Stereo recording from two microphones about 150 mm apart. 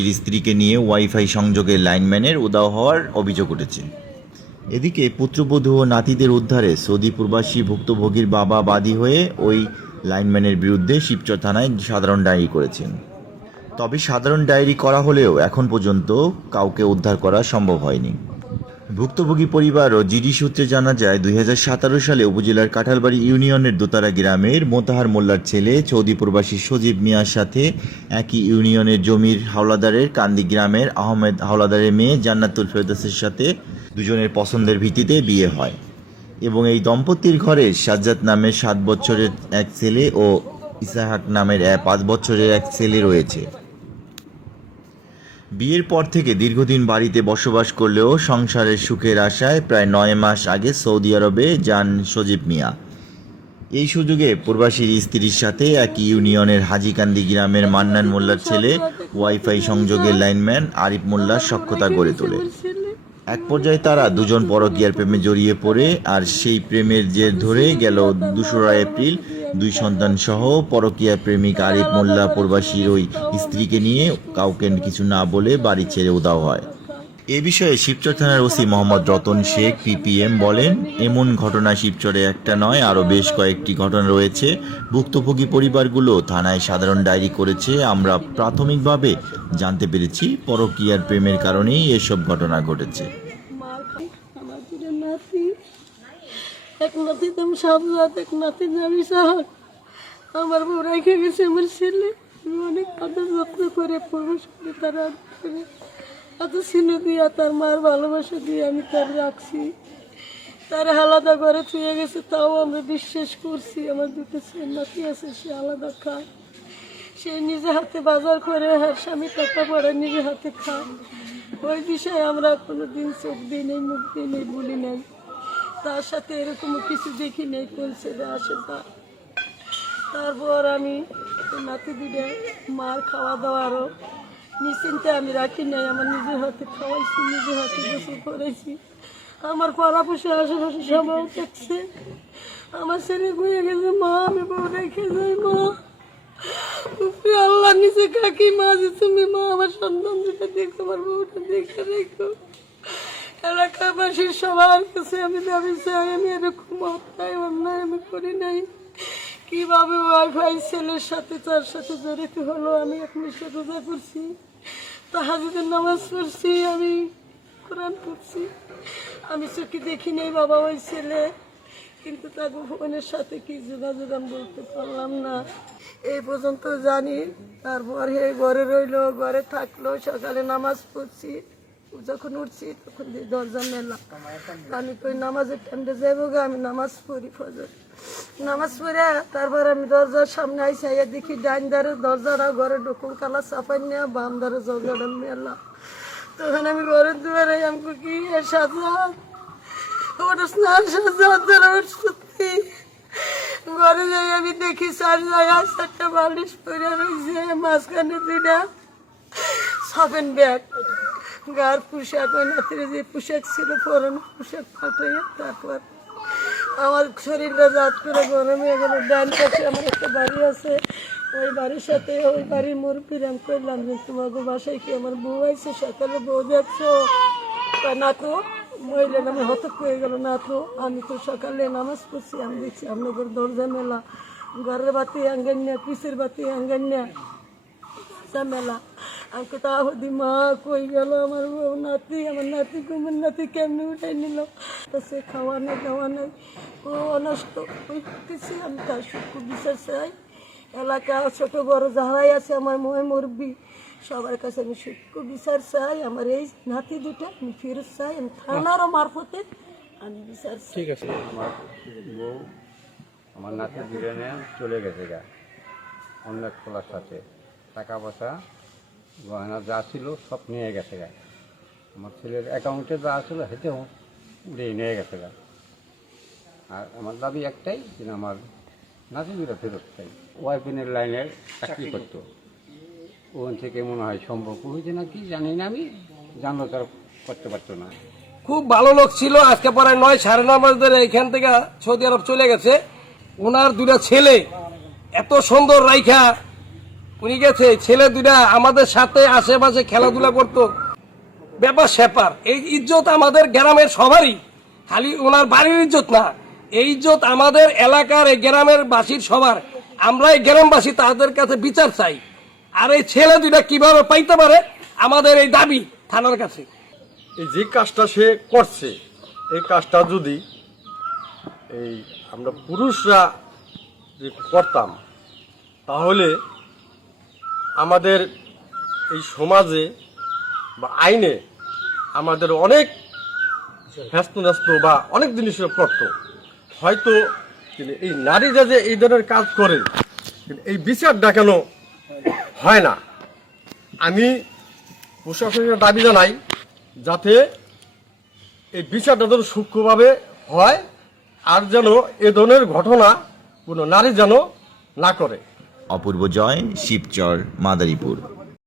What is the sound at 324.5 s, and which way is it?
Speech, 10° left (ahead or behind).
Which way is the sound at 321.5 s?
30° right (ahead or behind).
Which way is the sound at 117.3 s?
15° left (ahead or behind).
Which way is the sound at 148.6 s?
60° left (ahead or behind).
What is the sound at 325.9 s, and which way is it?
Speech, 5° left (ahead or behind).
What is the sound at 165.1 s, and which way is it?
Speech, 15° left (ahead or behind).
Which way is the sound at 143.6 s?
10° left (ahead or behind).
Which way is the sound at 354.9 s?
15° left (ahead or behind).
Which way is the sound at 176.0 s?
Centre (ahead or behind).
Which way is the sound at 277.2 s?
25° left (ahead or behind).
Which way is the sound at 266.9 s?
25° left (ahead or behind).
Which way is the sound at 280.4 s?
15° left (ahead or behind).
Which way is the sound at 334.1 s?
5° left (ahead or behind).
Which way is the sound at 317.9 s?
10° left (ahead or behind).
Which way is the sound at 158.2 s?
60° left (ahead or behind).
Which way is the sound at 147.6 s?
15° left (ahead or behind).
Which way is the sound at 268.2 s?
15° left (ahead or behind).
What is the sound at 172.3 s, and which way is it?
Speech, 10° left (ahead or behind).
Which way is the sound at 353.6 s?
10° left (ahead or behind).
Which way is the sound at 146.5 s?
Centre (ahead or behind).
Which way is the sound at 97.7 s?
15° left (ahead or behind).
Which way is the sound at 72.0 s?
15° right (ahead or behind).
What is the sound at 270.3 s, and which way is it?
A man's voice, 10° left (ahead or behind).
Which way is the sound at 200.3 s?
Centre (ahead or behind).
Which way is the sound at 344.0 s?
5° left (ahead or behind).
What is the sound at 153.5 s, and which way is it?
Speech, 15° left (ahead or behind).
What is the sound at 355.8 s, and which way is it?
Speech, 15° right (ahead or behind).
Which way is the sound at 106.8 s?
15° left (ahead or behind).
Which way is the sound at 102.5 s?
5° left (ahead or behind).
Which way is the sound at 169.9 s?
15° left (ahead or behind).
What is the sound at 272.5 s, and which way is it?
A man's voice, 15° left (ahead or behind).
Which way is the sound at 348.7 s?
15° left (ahead or behind).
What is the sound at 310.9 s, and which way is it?
Speech, 30° left (ahead or behind).